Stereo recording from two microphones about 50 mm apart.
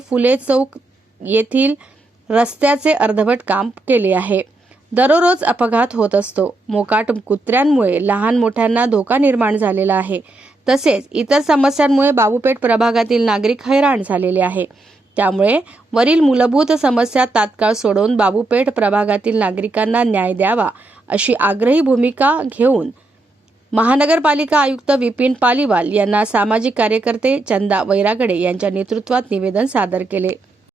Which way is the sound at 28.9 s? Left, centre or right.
Centre.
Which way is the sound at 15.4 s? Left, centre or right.
Right.